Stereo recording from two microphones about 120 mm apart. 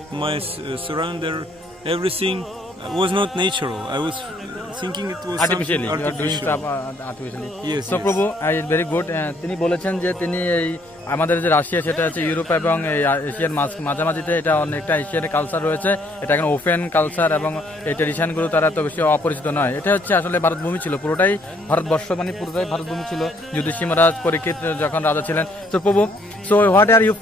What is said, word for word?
My uh, surrender, everything was not natural. I was thinking it was artificially. You are doing stuff artificially. Yes. So, yes. Prabhu, I very good. তিনি বলেছেন যে তিনি এই আমাদের যে Russia সেটা আছে ইউরোপ এবং এশিয়ার মাঝামাঝিতে এটা অনেকটা এশিয়ার কালচার রয়েছে, এটা এখন ওপেন কালচার এবং এই ট্রেডিশনগুলো তারা তো বেশি অপরিচিত নয়। এটা হচ্ছে আসলে ভারতভূমি ছিল, পুরোটাই ভারতবর্ষ মানে পুরোটাই ভারতভূমি ছিল যুধিষ্ঠির মহারাজ পরীক্ষিত যখন রাজা ছিলেন। তো প্রভু, সো হোয়াট আর ইউ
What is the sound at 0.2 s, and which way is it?
Speech, 45° right (ahead or behind).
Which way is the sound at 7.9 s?
15° left (ahead or behind).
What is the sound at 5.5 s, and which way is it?
Speech, 15° left (ahead or behind).